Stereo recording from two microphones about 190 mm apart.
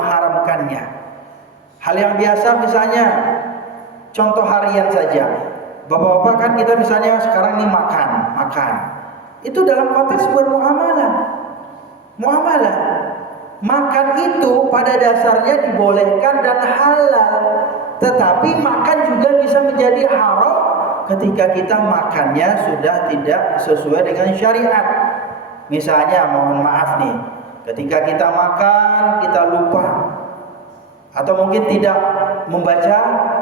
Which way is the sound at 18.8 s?
5° left (ahead or behind).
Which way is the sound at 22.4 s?
5° left (ahead or behind).